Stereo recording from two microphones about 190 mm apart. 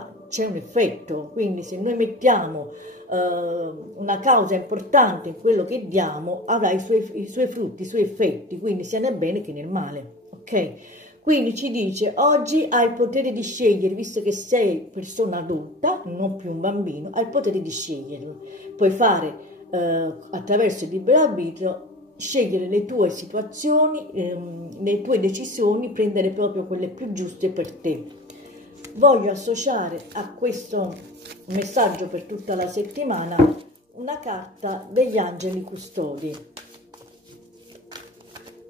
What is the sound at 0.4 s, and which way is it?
Speech, 40° right (ahead or behind).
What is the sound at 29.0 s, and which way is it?
A woman's voice, 40° right (ahead or behind).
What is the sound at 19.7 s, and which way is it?
A woman's voice, 45° right (ahead or behind).